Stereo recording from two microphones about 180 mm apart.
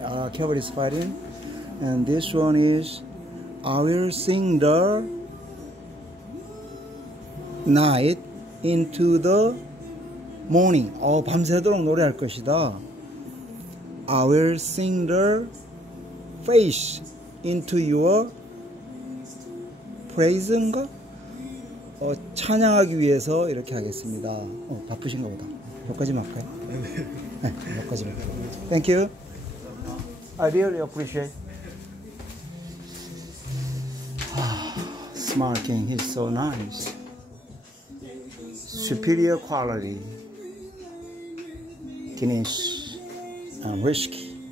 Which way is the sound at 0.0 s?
25° right (ahead or behind).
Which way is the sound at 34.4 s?
20° right (ahead or behind).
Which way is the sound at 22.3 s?
35° right (ahead or behind).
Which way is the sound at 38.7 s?
20° right (ahead or behind).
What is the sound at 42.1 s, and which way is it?
Speech, 20° right (ahead or behind).